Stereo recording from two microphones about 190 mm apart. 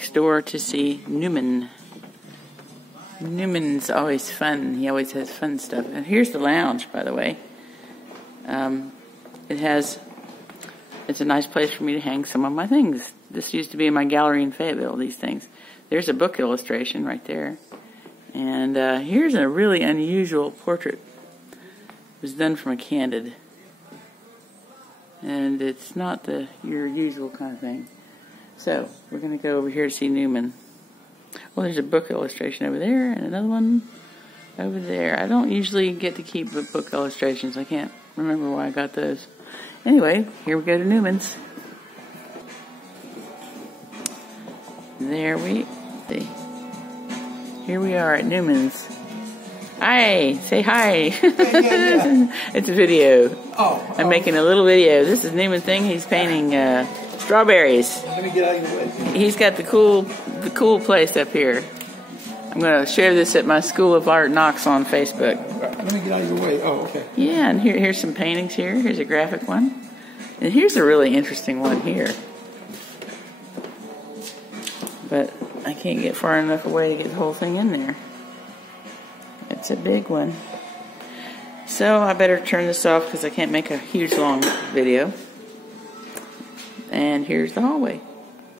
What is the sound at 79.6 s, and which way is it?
Speech, 15° left (ahead or behind).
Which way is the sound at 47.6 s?
5° left (ahead or behind).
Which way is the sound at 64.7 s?
5° left (ahead or behind).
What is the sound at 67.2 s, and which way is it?
A woman's voice, 5° left (ahead or behind).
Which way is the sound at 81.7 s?
Centre (ahead or behind).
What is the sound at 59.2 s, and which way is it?
A woman's voice, centre (ahead or behind).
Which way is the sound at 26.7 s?
15° left (ahead or behind).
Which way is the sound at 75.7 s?
5° right (ahead or behind).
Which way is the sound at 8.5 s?
Centre (ahead or behind).